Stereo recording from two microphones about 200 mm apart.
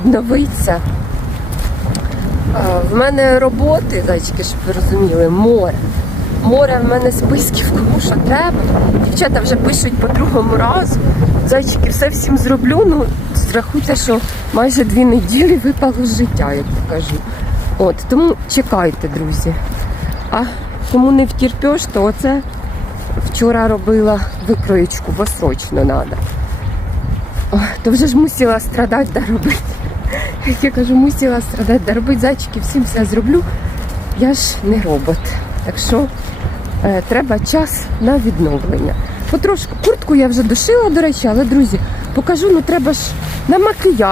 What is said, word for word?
Новиться. В мене роботи, зайчики, щоб ви розуміли, море. Море в мене списків, кому що треба. Дівчата вже пишуть по другому разу. Зайчики, все всім зроблю, ну, зрахуйте, що майже дві неділі випало з життя, як покажу. От, тому чекайте, друзі. А кому не втерпеш, то оце вчора робила викроєчку, бо срочно треба. То вже ж мусила страдати да робити. Як я кажу, мусила страдати да робити. Зайчики, всім все зроблю. Я ж не робот. Так що е, треба час на відновлення. Потрошку. Куртку я вже дошила, до речі, але, друзі, покажу, ну треба ж на макіяж.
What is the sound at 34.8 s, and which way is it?
Speech, 15° left (ahead or behind).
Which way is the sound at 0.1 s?
15° left (ahead or behind).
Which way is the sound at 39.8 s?
Centre (ahead or behind).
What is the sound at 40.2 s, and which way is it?
Speech, 20° left (ahead or behind).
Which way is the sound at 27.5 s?
20° left (ahead or behind).